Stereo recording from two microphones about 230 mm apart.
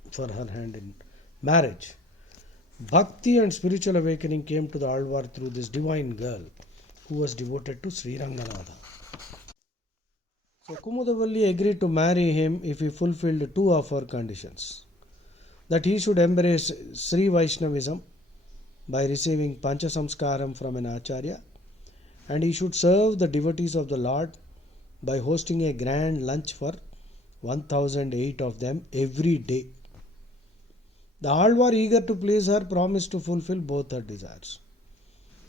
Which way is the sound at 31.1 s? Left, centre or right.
Left.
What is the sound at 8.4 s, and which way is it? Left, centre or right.
Speech, centre.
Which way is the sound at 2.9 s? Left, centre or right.
Left.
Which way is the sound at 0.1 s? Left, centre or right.
Left.